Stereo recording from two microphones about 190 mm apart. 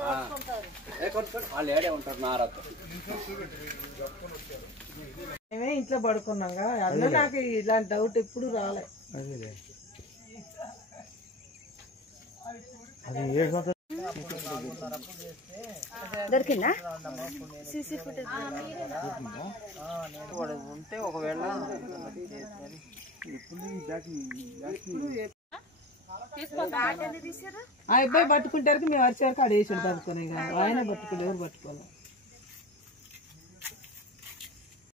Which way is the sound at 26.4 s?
10° left (ahead or behind).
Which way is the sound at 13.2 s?
30° left (ahead or behind).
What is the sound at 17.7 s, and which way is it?
A woman's voice, 10° left (ahead or behind).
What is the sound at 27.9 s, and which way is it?
Speech, 45° left (ahead or behind).